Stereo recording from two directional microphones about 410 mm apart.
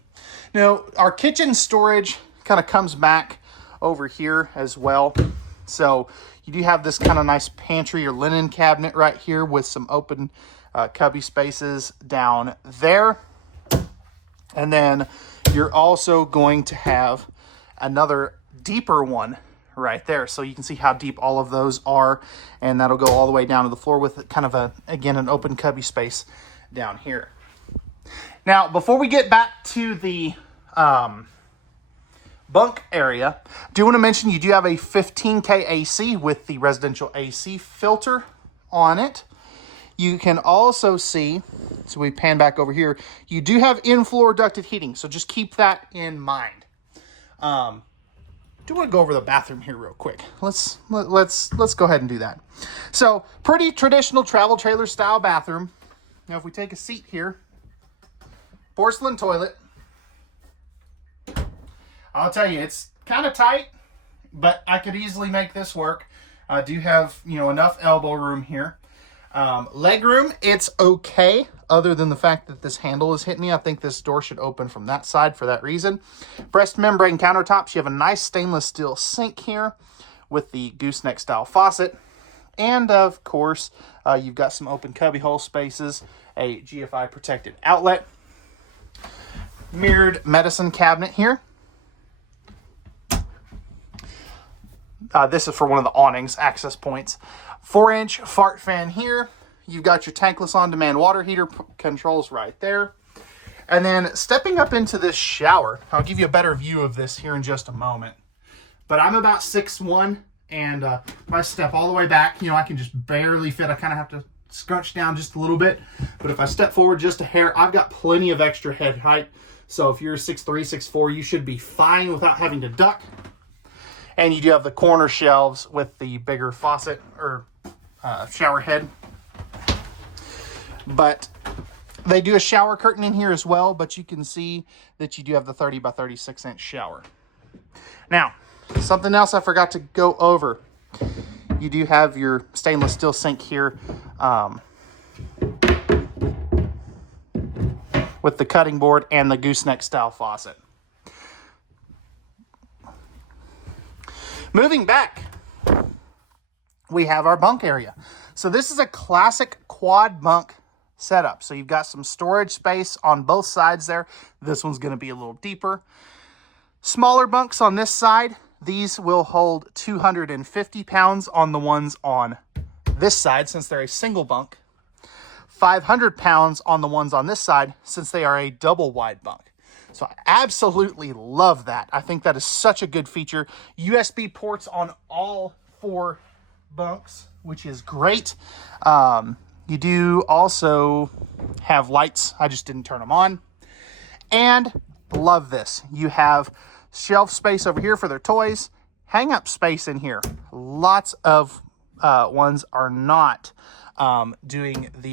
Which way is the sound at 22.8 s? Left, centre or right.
Centre.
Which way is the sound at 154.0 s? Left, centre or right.
Centre.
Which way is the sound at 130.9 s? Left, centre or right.
Centre.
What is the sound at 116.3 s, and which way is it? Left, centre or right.
Speech, right.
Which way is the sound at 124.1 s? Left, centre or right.
Centre.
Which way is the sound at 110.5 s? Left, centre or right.
Right.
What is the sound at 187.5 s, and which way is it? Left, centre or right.
Speech, centre.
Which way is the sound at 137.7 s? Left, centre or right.
Centre.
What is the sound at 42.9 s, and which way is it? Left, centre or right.
Speech, centre.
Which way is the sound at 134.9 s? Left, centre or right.
Centre.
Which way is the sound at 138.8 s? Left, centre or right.
Centre.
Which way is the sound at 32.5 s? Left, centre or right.
Centre.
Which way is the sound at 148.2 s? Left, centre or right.
Centre.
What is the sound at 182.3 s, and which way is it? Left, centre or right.
Speech, centre.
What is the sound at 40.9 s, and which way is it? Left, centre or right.
Speech, right.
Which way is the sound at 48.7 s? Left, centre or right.
Right.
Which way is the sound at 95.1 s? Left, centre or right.
Centre.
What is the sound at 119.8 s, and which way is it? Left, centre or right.
Speech, right.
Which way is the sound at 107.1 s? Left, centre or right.
Centre.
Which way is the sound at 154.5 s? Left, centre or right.
Right.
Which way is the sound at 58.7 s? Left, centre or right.
Centre.